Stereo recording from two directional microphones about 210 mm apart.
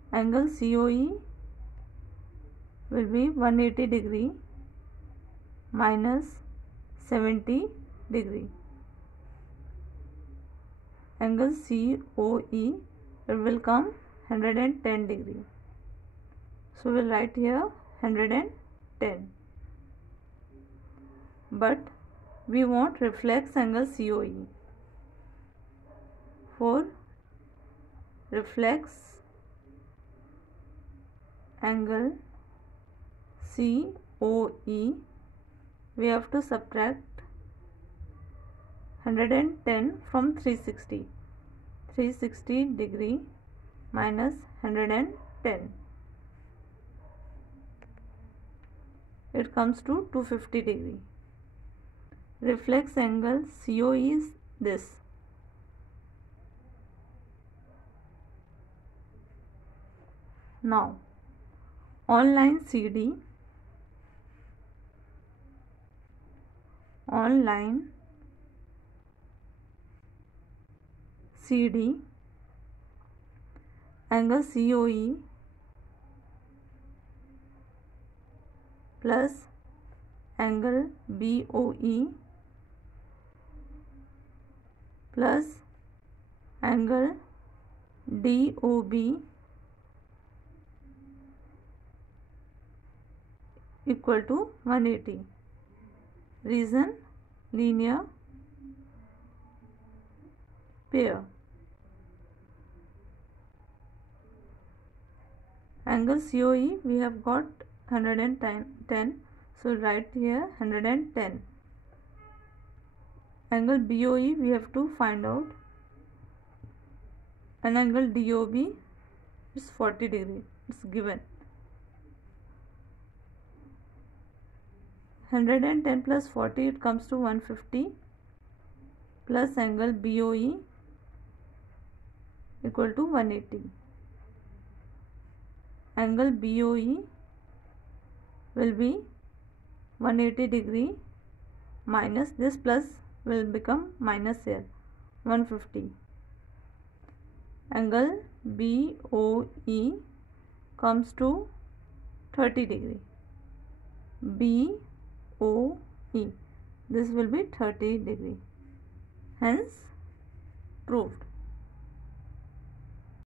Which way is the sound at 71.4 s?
15° right (ahead or behind).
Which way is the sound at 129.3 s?
20° right (ahead or behind).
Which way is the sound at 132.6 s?
20° right (ahead or behind).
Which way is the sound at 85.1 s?
15° right (ahead or behind).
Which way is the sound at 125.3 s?
20° right (ahead or behind).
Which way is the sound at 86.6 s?
15° right (ahead or behind).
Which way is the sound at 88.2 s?
20° right (ahead or behind).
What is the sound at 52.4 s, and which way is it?
Speech, 20° right (ahead or behind).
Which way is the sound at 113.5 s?
20° right (ahead or behind).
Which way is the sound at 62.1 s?
20° right (ahead or behind).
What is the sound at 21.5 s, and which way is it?
A woman's voice, 15° right (ahead or behind).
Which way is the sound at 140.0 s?
20° right (ahead or behind).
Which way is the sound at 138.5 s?
20° right (ahead or behind).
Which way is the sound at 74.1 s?
15° right (ahead or behind).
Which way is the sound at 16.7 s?
15° right (ahead or behind).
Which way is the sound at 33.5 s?
20° right (ahead or behind).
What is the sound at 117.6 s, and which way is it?
A woman's voice, 25° right (ahead or behind).